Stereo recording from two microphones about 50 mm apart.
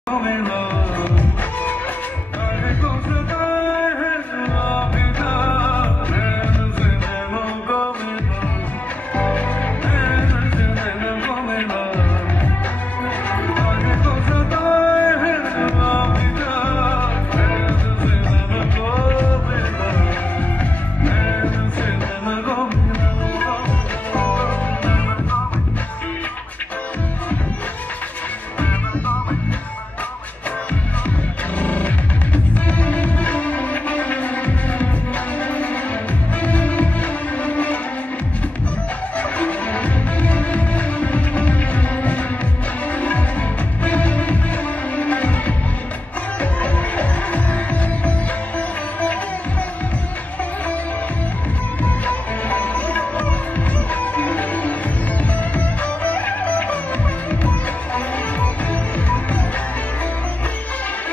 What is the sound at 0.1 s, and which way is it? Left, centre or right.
Speech, left.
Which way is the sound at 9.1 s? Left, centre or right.
Left.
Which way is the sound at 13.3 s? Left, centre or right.
Left.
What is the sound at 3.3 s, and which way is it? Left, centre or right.
Music, left.